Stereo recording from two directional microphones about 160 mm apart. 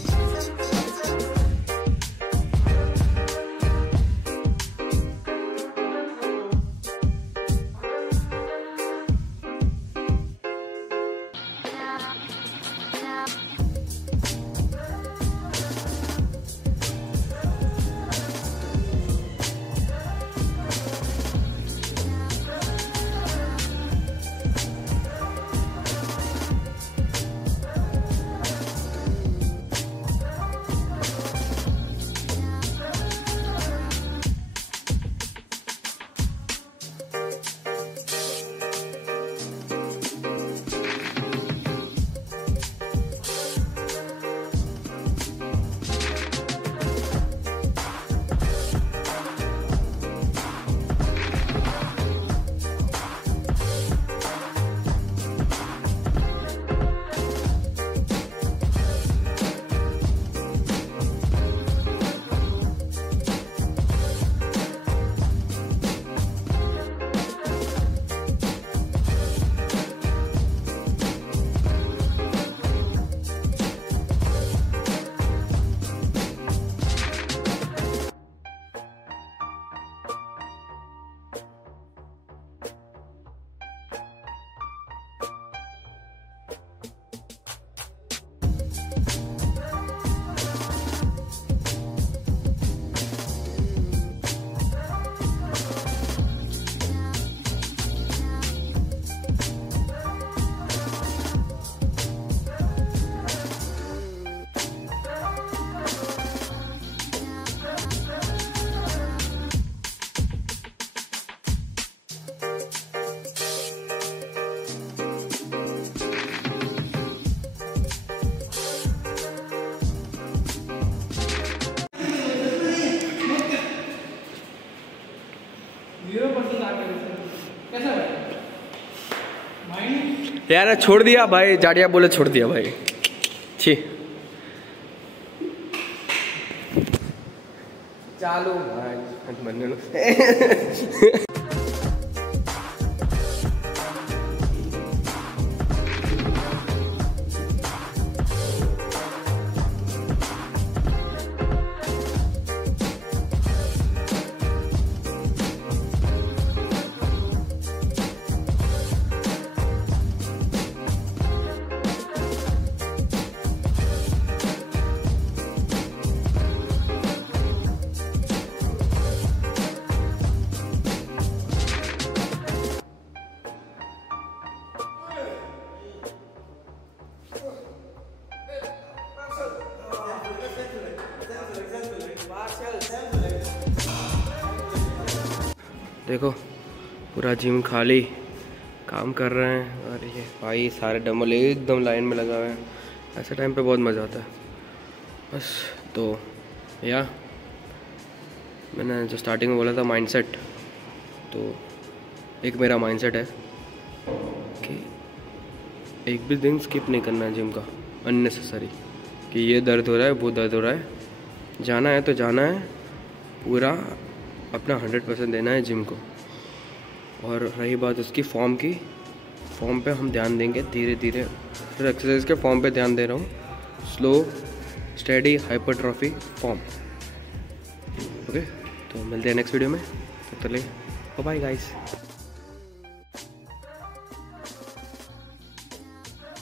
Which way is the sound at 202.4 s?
25° left (ahead or behind).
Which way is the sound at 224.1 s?
Centre (ahead or behind).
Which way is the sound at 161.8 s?
Centre (ahead or behind).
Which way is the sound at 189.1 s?
10° left (ahead or behind).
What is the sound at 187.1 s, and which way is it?
Speech, 15° left (ahead or behind).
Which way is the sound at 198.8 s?
20° left (ahead or behind).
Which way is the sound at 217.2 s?
25° left (ahead or behind).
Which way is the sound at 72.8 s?
20° right (ahead or behind).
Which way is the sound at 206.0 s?
25° left (ahead or behind).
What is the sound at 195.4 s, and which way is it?
Speech, 20° left (ahead or behind).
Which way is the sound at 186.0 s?
15° left (ahead or behind).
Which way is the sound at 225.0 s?
20° left (ahead or behind).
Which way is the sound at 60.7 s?
Centre (ahead or behind).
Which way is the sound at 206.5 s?
40° left (ahead or behind).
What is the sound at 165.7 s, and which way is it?
Music, centre (ahead or behind).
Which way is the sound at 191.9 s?
15° left (ahead or behind).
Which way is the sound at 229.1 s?
20° left (ahead or behind).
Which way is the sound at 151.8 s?
Centre (ahead or behind).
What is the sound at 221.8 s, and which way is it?
Speech, 25° left (ahead or behind).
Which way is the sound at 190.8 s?
5° left (ahead or behind).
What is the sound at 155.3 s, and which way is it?
Music, centre (ahead or behind).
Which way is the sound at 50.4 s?
Centre (ahead or behind).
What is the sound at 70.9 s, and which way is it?
Music, centre (ahead or behind).